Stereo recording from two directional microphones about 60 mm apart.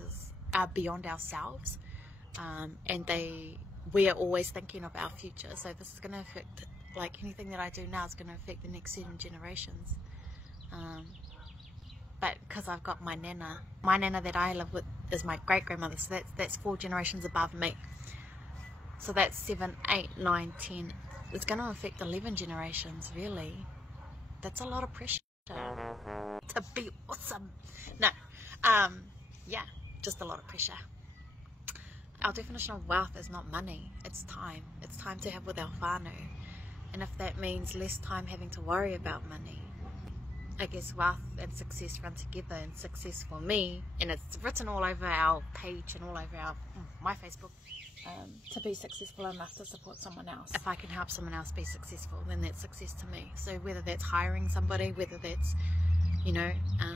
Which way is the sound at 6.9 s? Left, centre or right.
Right.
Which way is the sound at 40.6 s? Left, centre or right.
Right.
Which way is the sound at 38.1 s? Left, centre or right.
Right.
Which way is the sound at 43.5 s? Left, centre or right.
Right.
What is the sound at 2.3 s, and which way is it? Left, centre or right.
A woman's voice, right.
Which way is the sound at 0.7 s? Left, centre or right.
Right.